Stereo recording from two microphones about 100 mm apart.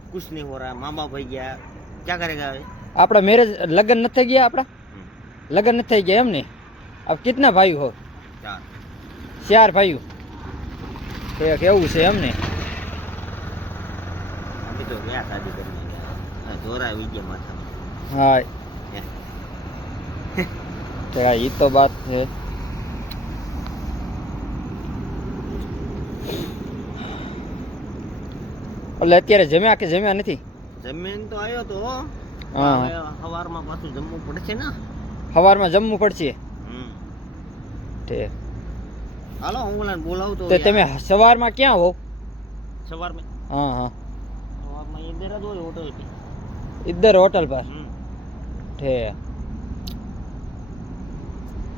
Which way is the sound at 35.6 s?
90° left.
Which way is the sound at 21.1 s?
80° left.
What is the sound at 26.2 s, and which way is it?
Vehicle, 90° left.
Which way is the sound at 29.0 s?
90° left.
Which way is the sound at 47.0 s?
80° left.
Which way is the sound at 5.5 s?
90° left.